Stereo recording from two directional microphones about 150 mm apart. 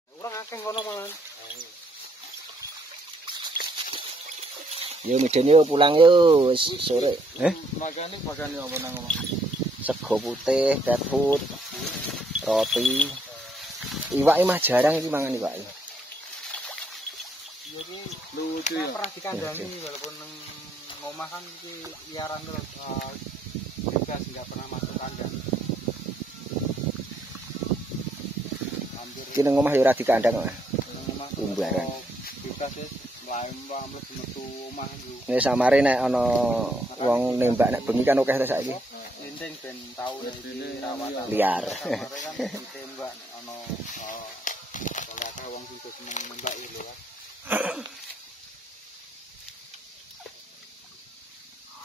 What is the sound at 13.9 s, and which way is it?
Speech, 10° right (ahead or behind).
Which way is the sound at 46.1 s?
55° left (ahead or behind).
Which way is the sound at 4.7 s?
45° right (ahead or behind).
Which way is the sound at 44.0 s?
60° left (ahead or behind).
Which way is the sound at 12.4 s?
Centre (ahead or behind).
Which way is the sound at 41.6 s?
Centre (ahead or behind).